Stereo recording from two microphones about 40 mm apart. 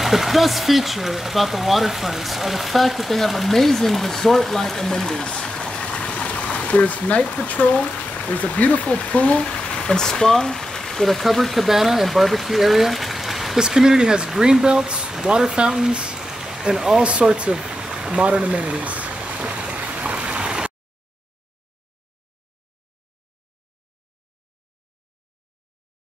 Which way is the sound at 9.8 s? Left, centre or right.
Centre.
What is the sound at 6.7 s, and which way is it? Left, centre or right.
Speech, left.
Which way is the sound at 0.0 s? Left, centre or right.
Centre.